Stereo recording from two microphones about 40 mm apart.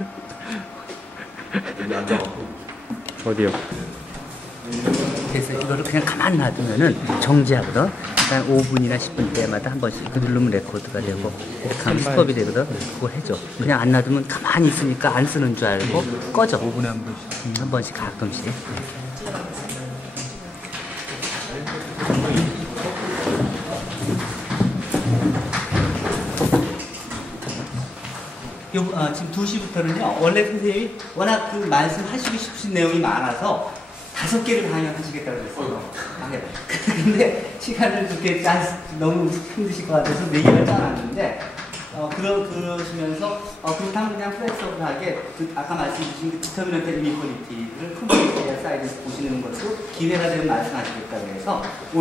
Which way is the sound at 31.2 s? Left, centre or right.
Left.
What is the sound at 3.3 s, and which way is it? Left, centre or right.
Speech, right.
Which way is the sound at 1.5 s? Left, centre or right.
Centre.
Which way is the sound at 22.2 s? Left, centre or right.
Centre.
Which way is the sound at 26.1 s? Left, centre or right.
Left.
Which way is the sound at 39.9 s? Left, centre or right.
Left.